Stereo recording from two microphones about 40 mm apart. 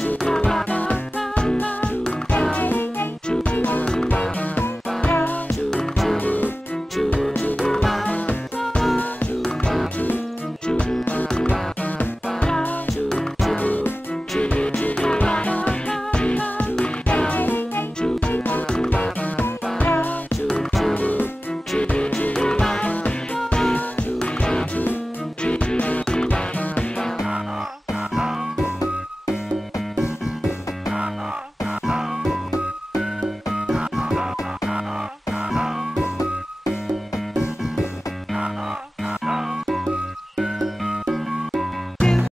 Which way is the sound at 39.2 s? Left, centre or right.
Centre.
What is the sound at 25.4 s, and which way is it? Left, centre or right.
Music, left.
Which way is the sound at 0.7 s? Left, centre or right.
Left.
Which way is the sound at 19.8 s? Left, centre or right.
Left.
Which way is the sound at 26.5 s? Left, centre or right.
Left.